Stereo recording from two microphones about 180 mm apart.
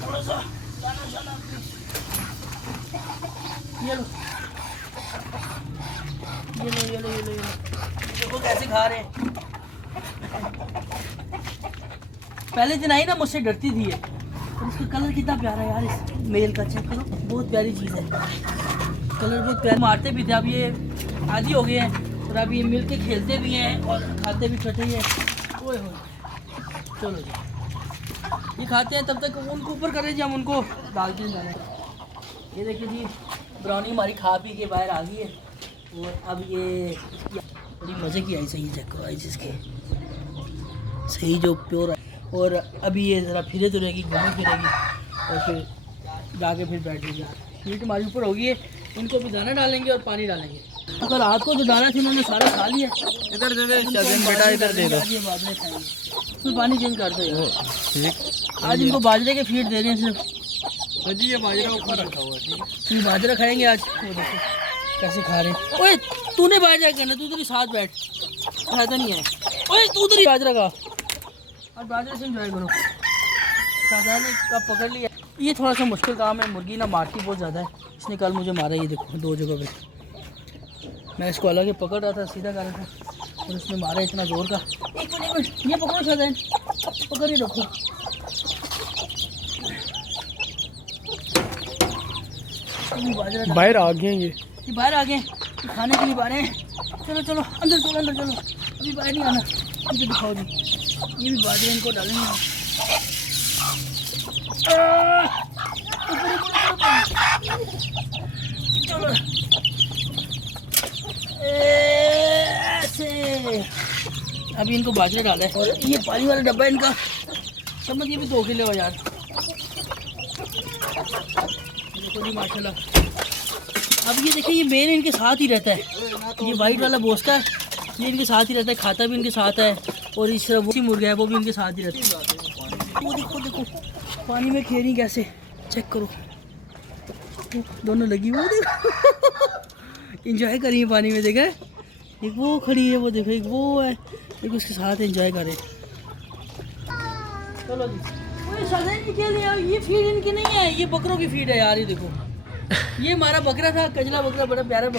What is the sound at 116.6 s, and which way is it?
Speech, 60° left (ahead or behind).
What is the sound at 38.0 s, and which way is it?
Speech, 50° left (ahead or behind).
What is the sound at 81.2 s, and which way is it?
Speech, 60° left (ahead or behind).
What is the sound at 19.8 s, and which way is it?
Speech, 15° right (ahead or behind).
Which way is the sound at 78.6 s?
30° left (ahead or behind).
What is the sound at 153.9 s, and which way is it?
A man's voice, 30° left (ahead or behind).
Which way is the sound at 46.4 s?
25° left (ahead or behind).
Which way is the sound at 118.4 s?
45° left (ahead or behind).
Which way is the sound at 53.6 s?
35° left (ahead or behind).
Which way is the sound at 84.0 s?
20° left (ahead or behind).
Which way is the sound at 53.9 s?
55° left (ahead or behind).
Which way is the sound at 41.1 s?
85° left.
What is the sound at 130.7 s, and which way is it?
Speech, 65° left (ahead or behind).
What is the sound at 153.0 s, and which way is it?
Chicken, 80° left.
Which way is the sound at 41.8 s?
50° left (ahead or behind).